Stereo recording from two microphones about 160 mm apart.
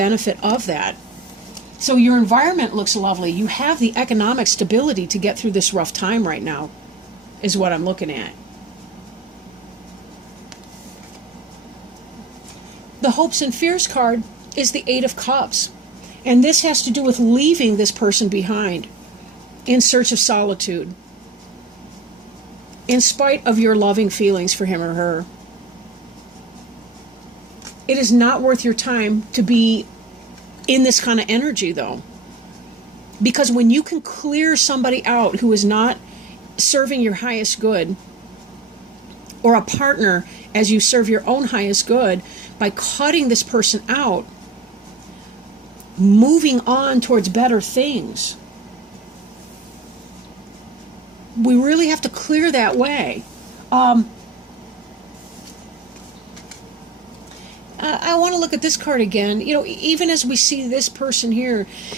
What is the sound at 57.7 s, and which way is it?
Speech, 55° right (ahead or behind).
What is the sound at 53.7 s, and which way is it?
Speech, 40° right (ahead or behind).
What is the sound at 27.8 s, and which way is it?
Speech, 60° right (ahead or behind).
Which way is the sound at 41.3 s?
55° right (ahead or behind).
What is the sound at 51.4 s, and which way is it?
Speech, 50° right (ahead or behind).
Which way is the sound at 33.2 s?
50° right (ahead or behind).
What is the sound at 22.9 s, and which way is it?
Speech, 60° right (ahead or behind).